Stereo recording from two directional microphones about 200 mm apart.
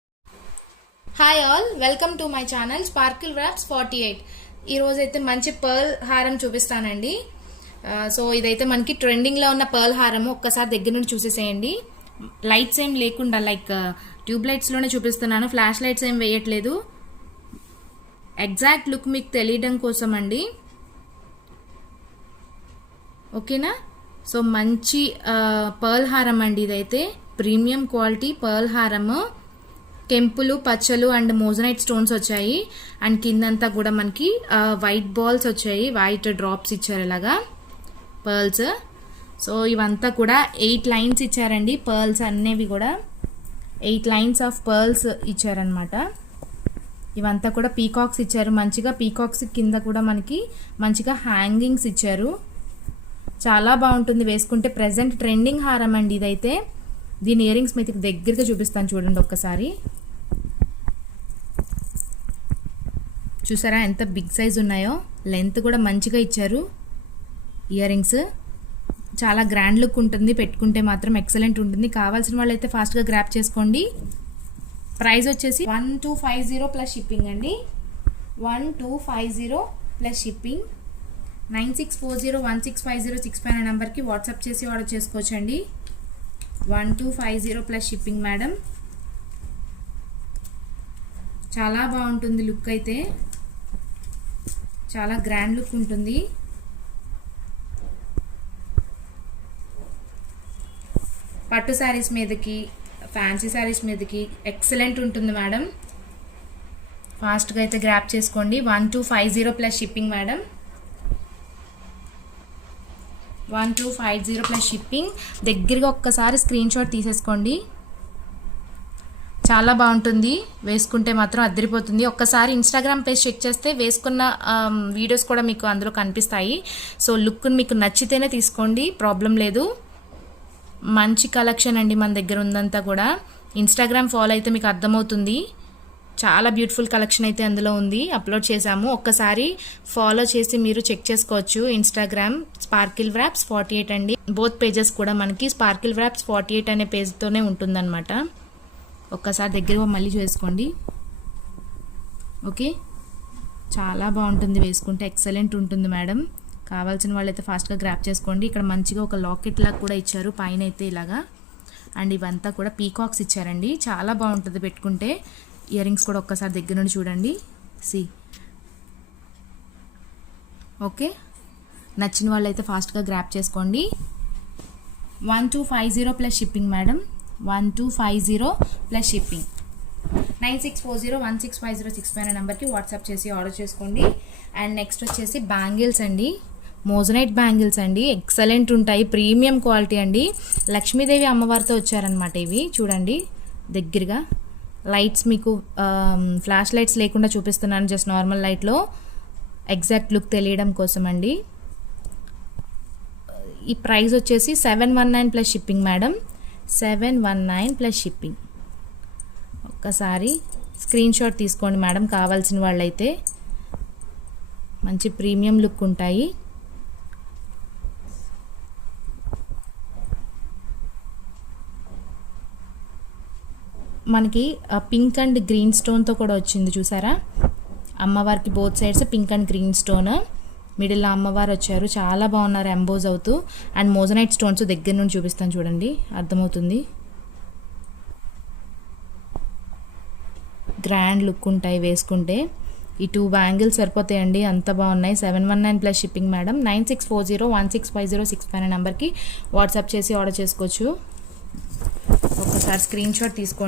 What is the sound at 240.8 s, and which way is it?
Speech, 35° left (ahead or behind).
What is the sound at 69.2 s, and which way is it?
A woman's voice, 40° left (ahead or behind).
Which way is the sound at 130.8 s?
25° left (ahead or behind).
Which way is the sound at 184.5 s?
45° left (ahead or behind).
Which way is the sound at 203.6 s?
40° left (ahead or behind).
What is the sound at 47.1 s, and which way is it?
A woman's voice, 25° left (ahead or behind).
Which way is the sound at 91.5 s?
50° left (ahead or behind).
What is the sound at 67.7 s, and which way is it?
A woman's voice, 40° left (ahead or behind).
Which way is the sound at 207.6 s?
35° left (ahead or behind).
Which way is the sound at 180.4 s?
45° left (ahead or behind).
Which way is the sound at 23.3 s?
20° left (ahead or behind).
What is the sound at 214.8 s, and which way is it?
A woman's voice, 35° left (ahead or behind).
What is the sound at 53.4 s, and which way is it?
A woman's voice, 25° left (ahead or behind).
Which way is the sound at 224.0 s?
35° left (ahead or behind).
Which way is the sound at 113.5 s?
25° left (ahead or behind).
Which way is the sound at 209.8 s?
35° left (ahead or behind).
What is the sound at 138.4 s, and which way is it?
A woman's voice, 35° left (ahead or behind).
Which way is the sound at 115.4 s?
30° left (ahead or behind).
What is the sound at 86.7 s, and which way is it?
A woman's voice, 50° left (ahead or behind).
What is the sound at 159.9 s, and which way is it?
A woman's voice, 15° left (ahead or behind).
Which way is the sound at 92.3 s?
50° left (ahead or behind).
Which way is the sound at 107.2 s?
65° left (ahead or behind).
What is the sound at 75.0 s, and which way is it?
A woman's voice, 45° left (ahead or behind).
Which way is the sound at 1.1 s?
40° left (ahead or behind).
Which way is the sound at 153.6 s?
35° left (ahead or behind).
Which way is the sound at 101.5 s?
50° left (ahead or behind).